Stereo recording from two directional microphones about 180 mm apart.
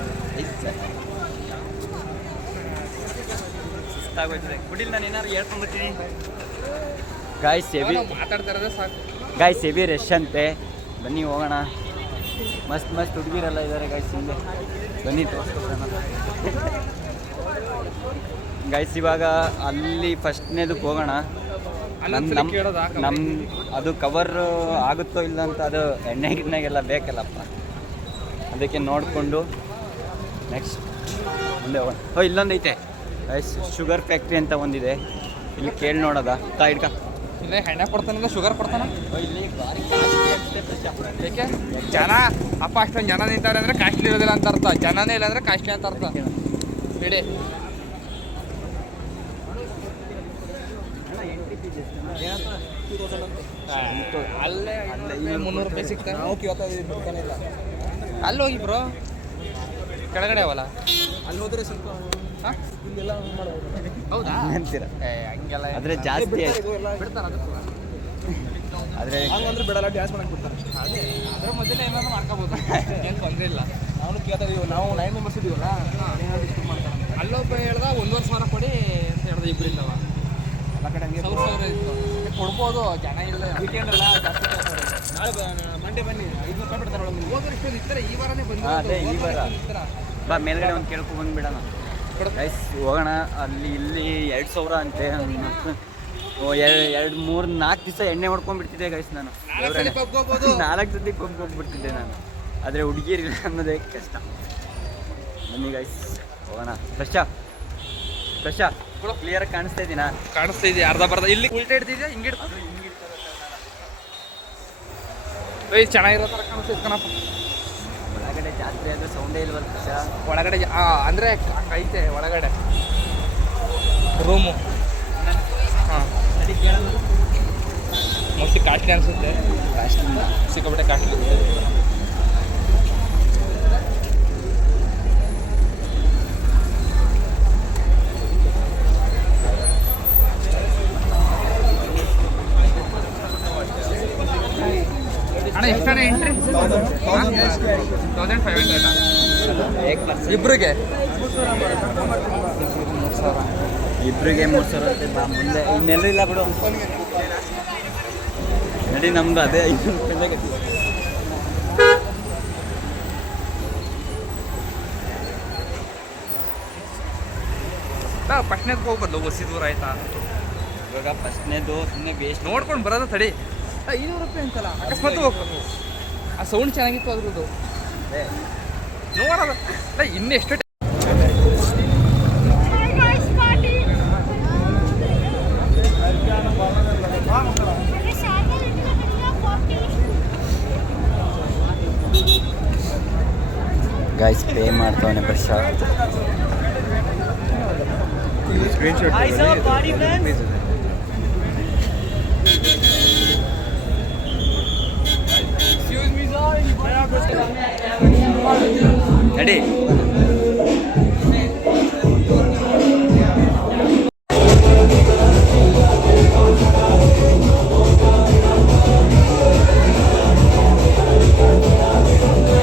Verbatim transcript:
Guys heavy ಮಾತಾಡ್ತಾರದ ಸಾಕು. Guys heavy rush ಅಂತೆ, ಬನ್ನಿ ಹೋಗೋಣ. ಮಸ್ತ್ ಮಸ್ತ್ ಹುಡುಗಿರೆಲ್ಲ ಇದ್ದಾರೆ ಗಾಯ್ಸ್ ಹಿಂದೆ, ಬನ್ನಿ ತೋರಿಸ್ಕೊಡ್ತಾನ. ಗಾಯ್ಸ್ ಇವಾಗ ಅಲ್ಲಿ ಫಸ್ಟ್ನೇದಕ್ಕೆ ಹೋಗೋಣ. ನಮ್ಮ ನಮ್ಮ ಅದು ಕವರ್ ಆಗುತ್ತೋ ಇಲ್ಲ ಅಂತ, ಅದು ಎಣ್ಣೆ ಗಿಣ್ಣೆಗೆಲ್ಲ ಬೇಕಲ್ಲಪ್ಪ, ಅದಕ್ಕೆ ನೋಡಿಕೊಂಡು ನೆಕ್ಸ್ಟ್ ಮುಂದೆ ಹೋಗೋಣ. ಓ ಇಲ್ಲೊಂದು ಐತೆ ಗಾಯ್ಸ್, ಶುಗರ್ ಫ್ಯಾಕ್ಟ್ರಿ ಅಂತ ಒಂದಿದೆ, ಇಲ್ಲಿ ಕೇಳಿ ನೋಡೋದ. ತಾ ಹಿಡ್ಕ ಇಲ್ಲೇ ಎಣ್ಣೆ ಕೊಡ್ತಾನಿಲ್ಲ, ಶುಗರ್ ಕೊಡ್ತಾನ. ಇಲ್ಲಿ ಏಕೆ ಜನ ಅಪ್ಪ ಅಷ್ಟೊಂದು ಜನ ನಿಂತಾರೆ ಅಂದರೆ ಕಾಸ್ಟ್ಲಿ ಇರೋದಿಲ್ಲ ಅಂತ ಅರ್ಥ, ಜನನೇ ಇಲ್ಲ ಅಂದರೆ ಕಾಸ್ಟ್ಲಿ ಅಂತ ಅರ್ಥ. ಬಿಡಿ ಅಲ್ಲೇ ಅಲ್ಲೇ ಮುನ್ನೂರು ರೂಪಾಯಿ ಸಿಗ್ತಾನೆ. ಇಲ್ಲ ಅಲ್ಲಿ ಹೋಗಿ ಬ್ರೋ, ಕೆಳಗಡೆ ಅವಲ್ಲ, ಅಲ್ಲಿ ಹೋದ್ರೆ ಸ್ವಲ್ಪ ಹಾಂ ಇಲ್ಲೆಲ್ಲ ಮಾಡ್ಬೋದು. ಹೌದಾ ಅಂತೀರ? ಹಂಗೆಲ್ಲ ಆದರೆ ಜಾಸ್ತಿ ಬಿಡ್ತಾರೆ ಅದಕ್ಕೆ, ಆದರೆ ಹಂಗಂದ್ರೆ ಬಿಡಲ್ಲ, ಡ್ಯಾನ್ಸ್ ಮಾಡಕ್ಕೆ ಬಿಡ್ತಾರೆ. ಅದೇ ಅದ್ರ ಮಧ್ಯೆ ಏನಾದ್ರು ಮಾಡ್ಕೋಬೋದು, ಏನು ತೊಂದರೆ ಇಲ್ಲ. ನಾವು ಕೇಳ್ತಾ ಇದೀವಿ, ನಾವು ನೈನ್ ಮೆಂಬರ್ಸ್ ಇದೀವಲ್ಲ, ಇಷ್ಟು ಮಾಡ್ತಾರೆ. ಅಲ್ಲೊಬ್ಬ ಹೇಳ್ದ ಒಂದುವರೆ ಸಾವಿರ ಕೊಡಿ ಅಂತ ಹೇಳ್ದೆ, ಇಬ್ಬರಿಂದವ ಎಲ್ಲ ಕಡೆ ಹಂಗೆ ಸಾವಿರ ಸಾವಿರ ಇತ್ತು ಕೊಡ್ಬೋದು. ಜನ ಇಲ್ಲ, ವೀಕೆಂಡ್ ಅಲ್ಲ ಜಾಸ್ತಿ. ನಾಳೆ ಮಂಡೇ ಬನ್ನಿ, ಐದುನೂರು ರೂಪಾಯಿ ಬಿಡ್ತಾರೆ ಒಳಗೆ. ಹೋಗೋರು ಇಷ್ಟೊಂದು ಇರ್ತಾರೆ, ಈ ವಾರನೇ ಬಂದು ಅದೇ ಈ ವಾರ ಬಾ ಮೇಲ್ಗಡೆ ಒಂದು ಕೇಳ್ಕೊಂಡು ಬಂದುಬಿಡೋಣ. ಗೈಸ್ ಹೋಗೋಣ. ಅಲ್ಲಿ ಇಲ್ಲಿ ಎರಡು ಸಾವಿರ ಅಂತೆ, ಎರಡು ಎರಡು ಮೂರು ನಾಲ್ಕು ದಿವಸ ಎಣ್ಣೆ ಹೊಡ್ಕೊಂಡ್ಬಿಡ್ತಿದ್ದೆ ಗೈಸ್ ನಾನು. ನಾಲ್ಕು ಸತಿ ಹೋಗ್ಬಿಡ್ತಿದ್ದೆ ನಾನು, ಆದರೆ ಹುಡುಗಿರಿಲ್ಲ ಅನ್ನೋದೇ ಕಷ್ಟ. ಬನ್ನಿ ಗೈಸ್ ಹೋಗೋಣ. ಫ್ರೆಶಾ ಫ್ರೆಶಾ ಕ್ಲಿಯರ್ ಕಾಣಿಸ್ತಾ ಇದ್ದೀನಾ? ಕಾಣಿಸ್ತಾ ಇದೆಯಾ? ಅರ್ಧ ಬರ್ಧ ಇಲ್ಲಿ ಉಲ್ಟಾ ಹಿಡ್ತಿದ್ಯಾ? ಹಿಂಗೆ ಹಿಡ್ತಾರೆ, ಹಿಂಗೆ ಹಿಡ್ತಾರೆ. ಏಯ್ ಚೆನ್ನಾಗಿರೋ ಥರ ಕಾಣಿಸ್ತೈತೆ ಕಣಪ್ಪ. ಒಳಗಡೆ ಜಾತ್ರೆ ಅಂದರೆ ಸೌಂಡೇ ಇಲ್ವಲ್ಲ ಫ್ರೆಶಾ? ಒಳಗಡೆ ಅಂದರೆ ಐತೆ ಒಳಗಡೆ ರೂಮು. ಹಾಂ ಸರಿ ಕೇಳೋದು ಮೋಸ್ಟ್ಲಿ ಕಾಸ್ಟ್ಲಿ ಅನಿಸುತ್ತೆ. ಕಾಸ್ಟ್ಲಿ ಸಿಕ್ಕಾಪಟ್ಟೆ ಕಾಸ್ಟ್ಲಿ. ಎಷ್ಟೇ ಎಂಟ್ರಿ? ತೌಸಂಡ್ ಫೈವ್ ಹಂಡ್ರೆಡ್ ಇಬ್ಬರಿಗೆ ಮೂರು ಸಾವಿರ ಇಬ್ಬರಿಗೆ ಮೂರು ಸಾವಿರ ಬಾ ಮುಂದೆ ಇನ್ನೆಲ್ಲೂ ಇಲ್ಲ ಬಿಡು. ನಡಿ ನಮ್ದು ಅದೇ ಐನೂರು ರೂಪಾಯಿ ಗತಿ. ಫಸ್ಟ್ನೇದು ಹೋಗ್ಬಾರ್ದು, ಒಸಿ ದೂರ ಆಯ್ತಾ? ಇವಾಗ ಫಸ್ಟ್ನೇದು ಸುಮ್ಮನೆ ವೇಸ್ಟ್ ನೋಡ್ಕೊಂಡು ಬರೋದು. ತಡಿ, ಐನೂರು ರೂಪಾಯಿ ಅಂತಲ್ಲ, ಅಕಸ್ಮಾತ್ ಹೋಗ್ಬೋದು. ಆ ಸೌಂಡ್ ಚೆನ್ನಾಗಿತ್ತು ಅದ್ರದ್ದು ನೋಡೋದು. ಇನ್ನೆಷ್ಟು ಗೈಸ್ ಪೇ ಮಾಡ್ತಾವನೆ ಫ್ರೆಶ್ ಆಗುತ್ತೆ. ನಡಿ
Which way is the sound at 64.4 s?
20° right (ahead or behind).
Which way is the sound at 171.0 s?
35° right (ahead or behind).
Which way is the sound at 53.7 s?
35° right (ahead or behind).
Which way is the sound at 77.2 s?
40° right (ahead or behind).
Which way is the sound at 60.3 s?
35° right (ahead or behind).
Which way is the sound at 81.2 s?
35° right (ahead or behind).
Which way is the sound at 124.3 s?
40° right (ahead or behind).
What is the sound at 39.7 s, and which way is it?
Speech, 30° left (ahead or behind).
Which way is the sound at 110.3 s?
30° left (ahead or behind).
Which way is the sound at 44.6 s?
20° right (ahead or behind).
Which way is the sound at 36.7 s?
55° right (ahead or behind).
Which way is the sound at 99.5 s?
50° right (ahead or behind).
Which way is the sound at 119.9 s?
15° right (ahead or behind).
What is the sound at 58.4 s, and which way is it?
Speech, 35° right (ahead or behind).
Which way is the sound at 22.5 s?
45° right (ahead or behind).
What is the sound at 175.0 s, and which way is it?
Speech, 10° right (ahead or behind).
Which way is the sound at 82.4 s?
20° right (ahead or behind).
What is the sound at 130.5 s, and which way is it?
Speech, 30° right (ahead or behind).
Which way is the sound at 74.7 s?
10° left (ahead or behind).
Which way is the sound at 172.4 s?
10° right (ahead or behind).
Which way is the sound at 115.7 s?
25° right (ahead or behind).